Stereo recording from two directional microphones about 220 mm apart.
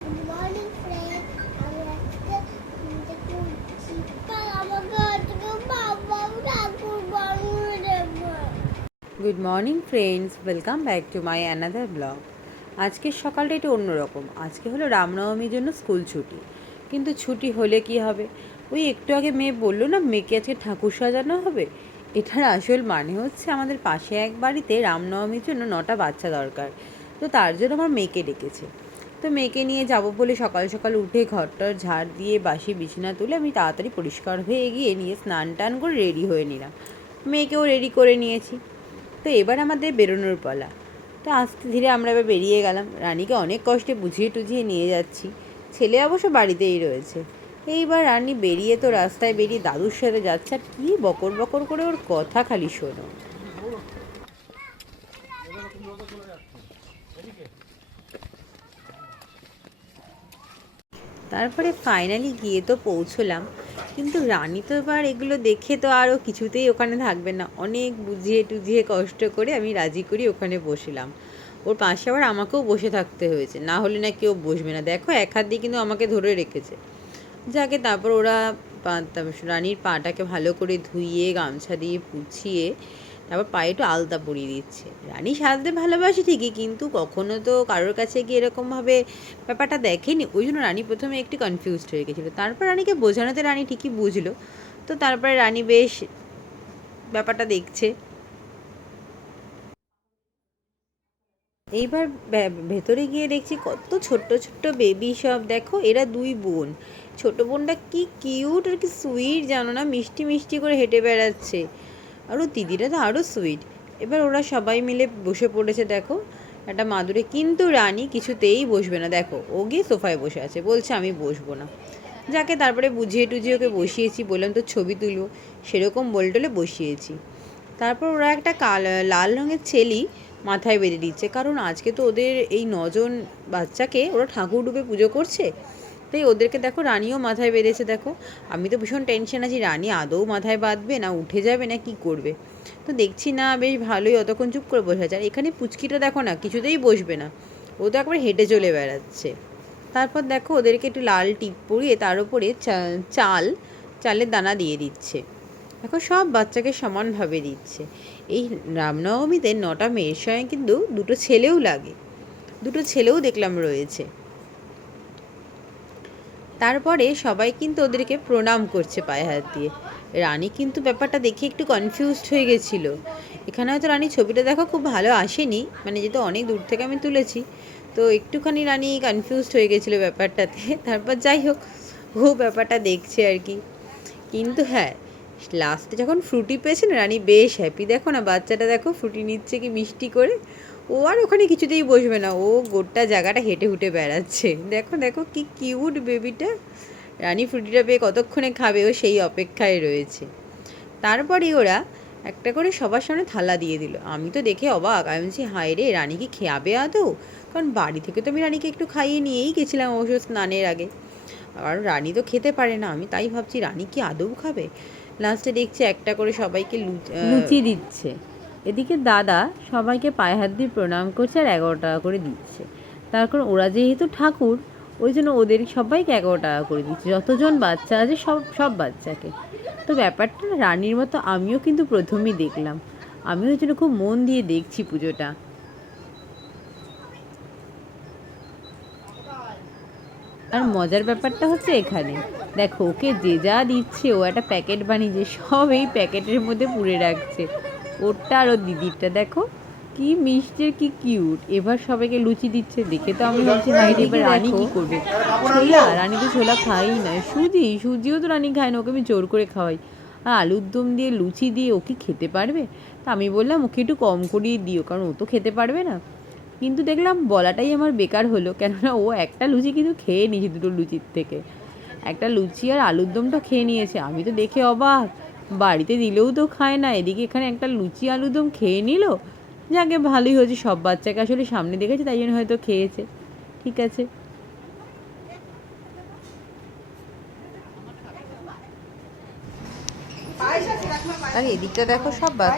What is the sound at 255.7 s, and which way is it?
Speech, 5° left (ahead or behind).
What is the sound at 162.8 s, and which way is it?
A woman's voice, 5° right (ahead or behind).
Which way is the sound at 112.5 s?
Centre (ahead or behind).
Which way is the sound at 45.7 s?
15° left (ahead or behind).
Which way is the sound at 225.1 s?
5° left (ahead or behind).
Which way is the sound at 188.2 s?
5° right (ahead or behind).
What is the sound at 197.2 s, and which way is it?
A woman's voice, centre (ahead or behind).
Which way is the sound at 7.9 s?
20° right (ahead or behind).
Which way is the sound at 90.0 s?
Centre (ahead or behind).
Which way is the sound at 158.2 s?
Centre (ahead or behind).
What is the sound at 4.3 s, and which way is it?
Child singing, 20° right (ahead or behind).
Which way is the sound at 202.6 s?
5° right (ahead or behind).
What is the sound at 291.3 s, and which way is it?
A woman's voice, 15° left (ahead or behind).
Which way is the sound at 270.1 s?
5° left (ahead or behind).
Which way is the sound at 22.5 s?
10° left (ahead or behind).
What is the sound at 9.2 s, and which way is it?
Speech, 10° left (ahead or behind).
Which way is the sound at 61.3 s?
10° left (ahead or behind).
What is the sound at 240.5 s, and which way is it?
Speech, 5° left (ahead or behind).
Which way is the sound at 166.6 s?
Centre (ahead or behind).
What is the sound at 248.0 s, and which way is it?
Speech, 5° left (ahead or behind).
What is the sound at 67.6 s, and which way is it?
Speech, 5° left (ahead or behind).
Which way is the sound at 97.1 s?
5° left (ahead or behind).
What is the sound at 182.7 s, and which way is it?
A woman's voice, centre (ahead or behind).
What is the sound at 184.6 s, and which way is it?
A woman's voice, centre (ahead or behind).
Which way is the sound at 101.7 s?
10° left (ahead or behind).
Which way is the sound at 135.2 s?
40° right (ahead or behind).